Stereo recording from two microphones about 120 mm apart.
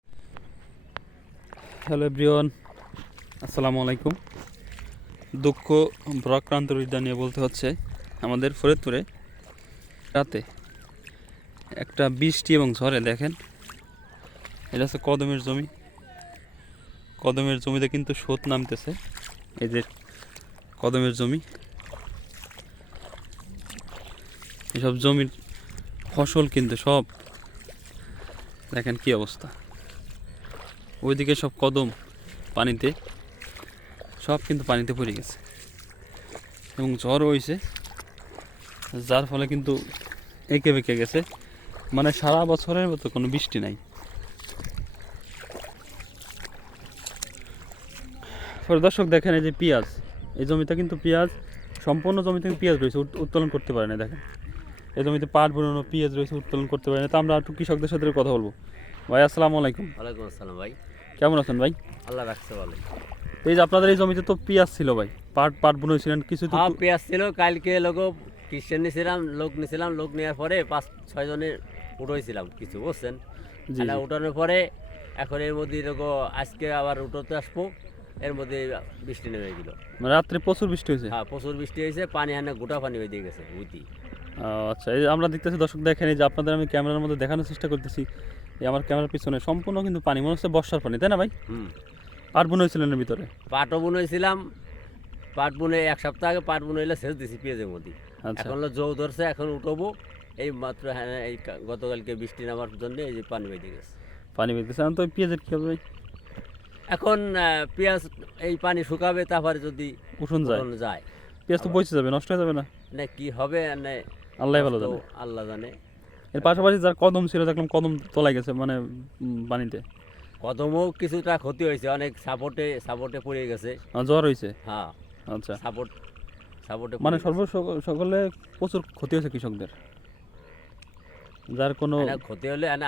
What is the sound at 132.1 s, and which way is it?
Speech, 35° left (ahead or behind).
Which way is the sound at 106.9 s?
35° left (ahead or behind).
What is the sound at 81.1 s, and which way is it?
Speech, 40° left (ahead or behind).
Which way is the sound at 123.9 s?
5° left (ahead or behind).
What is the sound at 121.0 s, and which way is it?
Speech, 35° left (ahead or behind).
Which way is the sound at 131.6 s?
10° left (ahead or behind).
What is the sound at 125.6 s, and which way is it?
Speech, 40° left (ahead or behind).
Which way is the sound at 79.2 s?
35° left (ahead or behind).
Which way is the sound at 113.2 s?
30° left (ahead or behind).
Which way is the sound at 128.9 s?
Centre (ahead or behind).